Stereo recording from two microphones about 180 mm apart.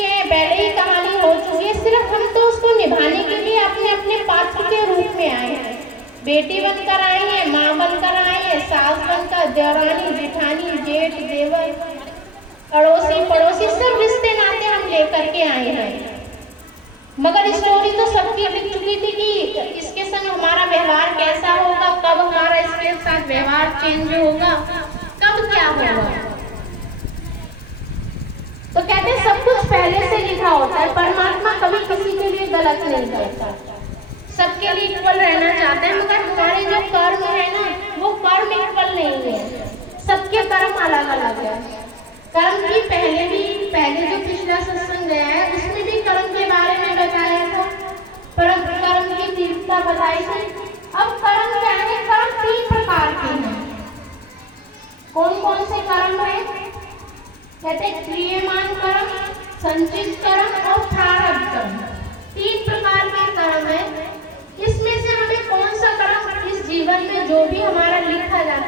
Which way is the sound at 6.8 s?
45° right (ahead or behind).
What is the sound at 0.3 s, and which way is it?
Music, 45° right (ahead or behind).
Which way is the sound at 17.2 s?
45° right (ahead or behind).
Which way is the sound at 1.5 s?
45° right (ahead or behind).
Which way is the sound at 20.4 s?
45° right (ahead or behind).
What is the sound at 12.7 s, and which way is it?
A woman's voice, 40° right (ahead or behind).